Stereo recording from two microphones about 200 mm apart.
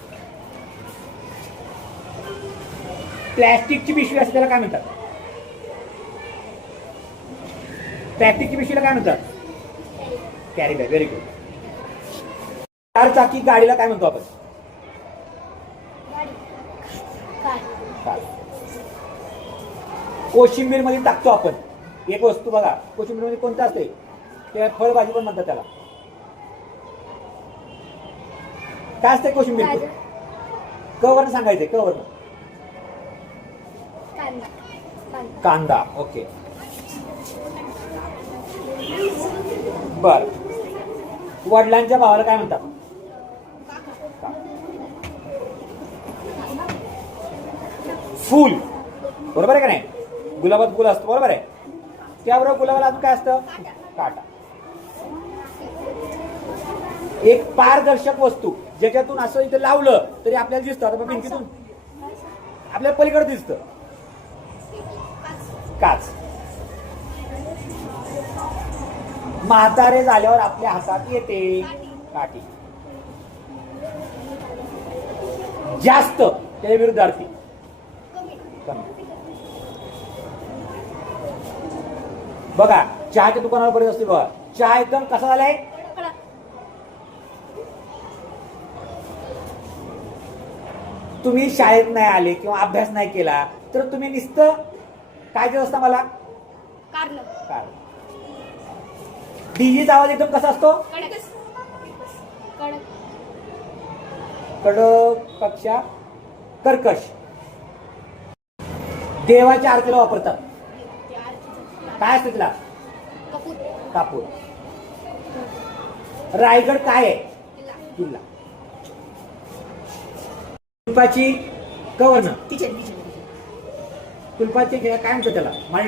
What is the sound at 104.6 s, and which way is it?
A woman's voice, 15° right (ahead or behind).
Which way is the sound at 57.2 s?
15° right (ahead or behind).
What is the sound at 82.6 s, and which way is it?
Speech, 20° right (ahead or behind).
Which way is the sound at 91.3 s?
15° right (ahead or behind).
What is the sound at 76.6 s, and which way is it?
Speech, 15° right (ahead or behind).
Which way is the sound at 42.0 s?
20° right (ahead or behind).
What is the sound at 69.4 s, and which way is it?
Speech, 15° right (ahead or behind).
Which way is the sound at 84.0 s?
20° right (ahead or behind).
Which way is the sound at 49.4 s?
15° right (ahead or behind).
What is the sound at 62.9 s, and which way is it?
A man's voice, 20° right (ahead or behind).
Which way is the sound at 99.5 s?
15° right (ahead or behind).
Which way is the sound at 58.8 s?
20° right (ahead or behind).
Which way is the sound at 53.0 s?
20° right (ahead or behind).